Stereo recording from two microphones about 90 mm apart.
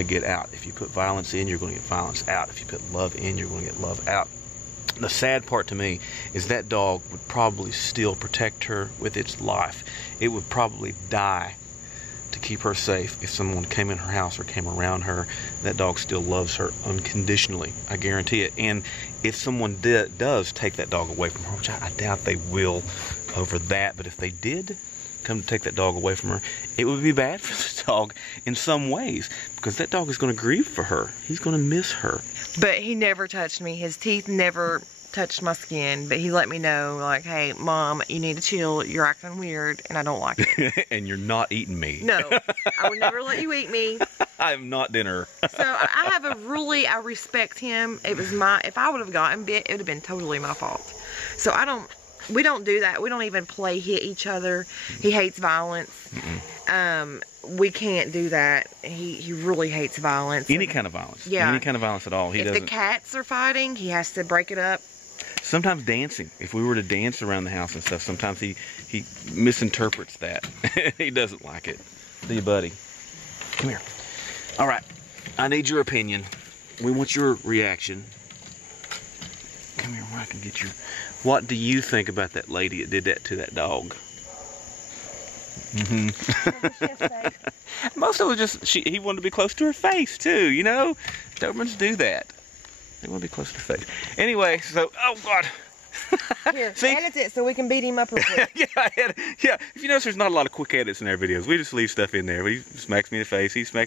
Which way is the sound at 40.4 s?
40° left (ahead or behind).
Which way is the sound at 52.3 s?
40° right (ahead or behind).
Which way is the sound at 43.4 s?
30° right (ahead or behind).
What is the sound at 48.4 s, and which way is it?
Speech, 30° right (ahead or behind).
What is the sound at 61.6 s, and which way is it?
Speech, 25° left (ahead or behind).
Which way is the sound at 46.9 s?
40° right (ahead or behind).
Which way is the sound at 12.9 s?
15° left (ahead or behind).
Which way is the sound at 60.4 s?
25° left (ahead or behind).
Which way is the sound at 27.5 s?
10° left (ahead or behind).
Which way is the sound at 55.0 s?
40° right (ahead or behind).